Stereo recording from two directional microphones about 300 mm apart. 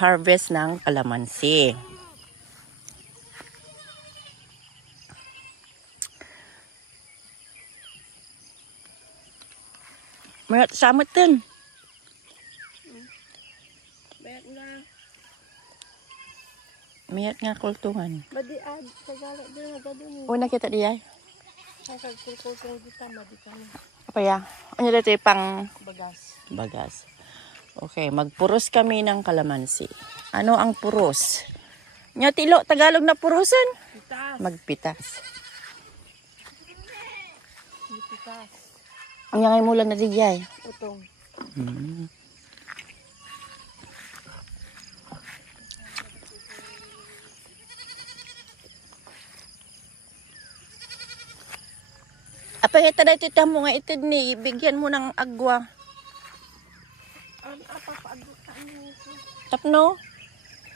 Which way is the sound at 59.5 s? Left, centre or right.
Right.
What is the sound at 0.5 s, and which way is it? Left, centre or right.
Speech, centre.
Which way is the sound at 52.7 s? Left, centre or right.
Centre.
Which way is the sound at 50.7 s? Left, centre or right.
Right.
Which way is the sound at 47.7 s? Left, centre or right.
Right.